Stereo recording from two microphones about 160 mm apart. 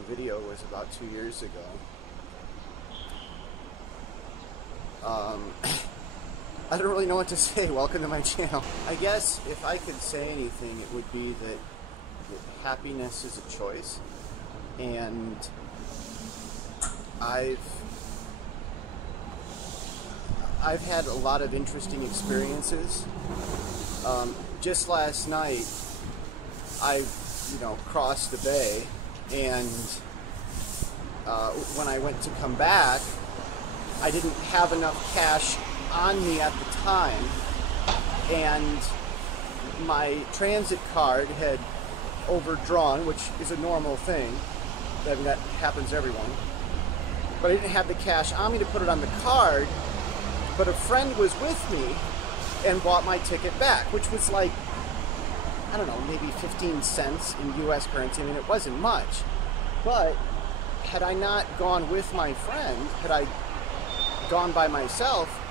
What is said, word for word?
The video was about two years ago. Um, I don't really know what to say. Welcome to my channel. I guess if I could say anything, it would be that, that happiness is a choice, and I've I've had a lot of interesting experiences. Um, just last night, I you know crossed the bay, and uh, when I went to come back, I didn't have enough cash on me at the time, and my transit card had overdrawn, which is a normal thing. I mean, that happens to everyone. But I didn't have the cash on me to put it on the card, but a friend was with me and bought my ticket back, which was like, I don't know, maybe fifteen cents in U S currency. I mean, it wasn't much. But had I not gone with my friend, had I gone by myself,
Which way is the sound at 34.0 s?
35° left (ahead or behind).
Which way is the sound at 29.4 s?
35° left (ahead or behind).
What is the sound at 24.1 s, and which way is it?
Speech, 35° left (ahead or behind).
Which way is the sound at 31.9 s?
35° left (ahead or behind).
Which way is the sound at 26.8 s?
35° left (ahead or behind).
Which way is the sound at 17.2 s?
30° left (ahead or behind).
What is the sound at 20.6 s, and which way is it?
Speech, 30° left (ahead or behind).